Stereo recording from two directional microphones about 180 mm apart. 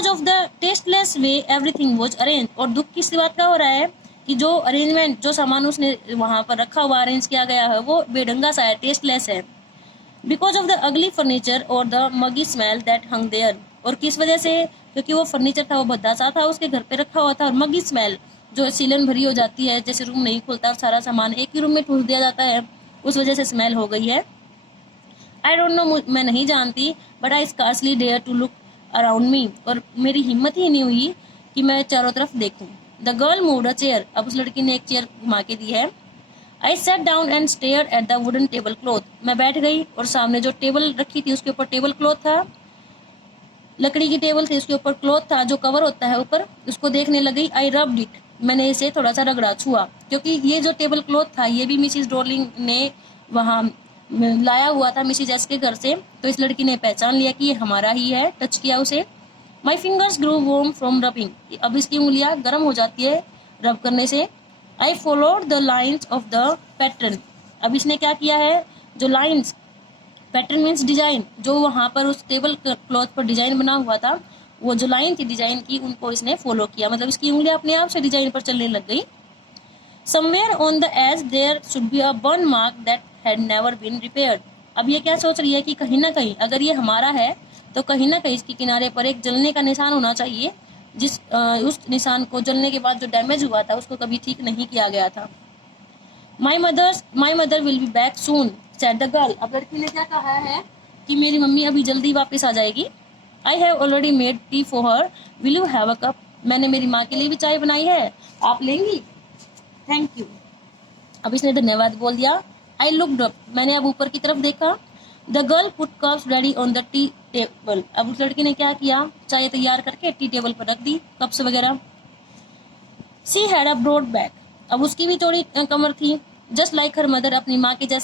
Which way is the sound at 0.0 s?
35° left (ahead or behind).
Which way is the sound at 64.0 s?
25° left (ahead or behind).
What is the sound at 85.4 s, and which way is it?
A woman's voice, 30° left (ahead or behind).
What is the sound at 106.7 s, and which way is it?
Speech, 25° left (ahead or behind).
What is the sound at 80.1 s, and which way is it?
A woman's voice, 30° left (ahead or behind).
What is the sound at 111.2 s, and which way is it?
Speech, 25° left (ahead or behind).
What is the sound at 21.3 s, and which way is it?
A woman's voice, 25° left (ahead or behind).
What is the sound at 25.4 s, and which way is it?
A woman's voice, 35° left (ahead or behind).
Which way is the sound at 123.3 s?
30° left (ahead or behind).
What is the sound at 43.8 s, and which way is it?
Speech, 30° left (ahead or behind).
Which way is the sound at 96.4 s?
30° left (ahead or behind).